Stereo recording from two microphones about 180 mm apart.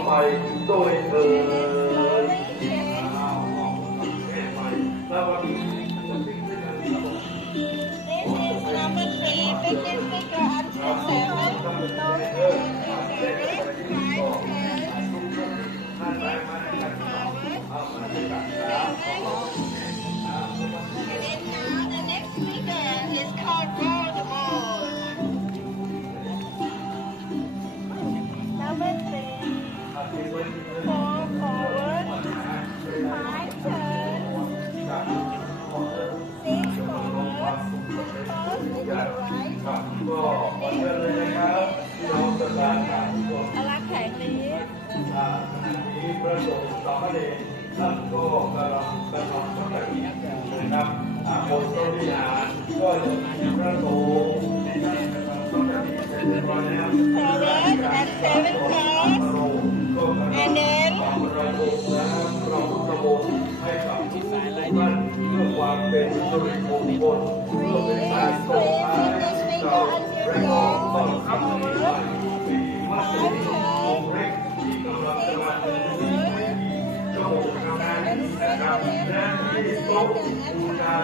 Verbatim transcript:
ไปโดยเธอแล้ววันนี้อะไรแข่งนี้นี้ประสบสามเณรท่านก็กำลังกระทำสังฆทานนะครับคนบริหารก็จะมีพระสงฆ์ในการกระทำสังฆทานเสร็จเรียบร้อยแล้วการเสด็จพระโรงก็กำลังทำประโคมและพระพุทธมนต์ให้กับทุกท่านเพื่อความเป็นสิริมงคลเพื่อเป็นการส่งท้ายปีเก่าและก็ต้อนรับปีใหม่ปีมะเสงวงเล็กที่กำลังจะมาถึงนี้ไม่กี่ชั่วโมงเท่านั้นนะครับและที่โต๊ะบูชา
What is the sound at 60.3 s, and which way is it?
Speech, 40° left (ahead or behind).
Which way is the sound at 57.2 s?
50° left (ahead or behind).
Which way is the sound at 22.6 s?
25° left (ahead or behind).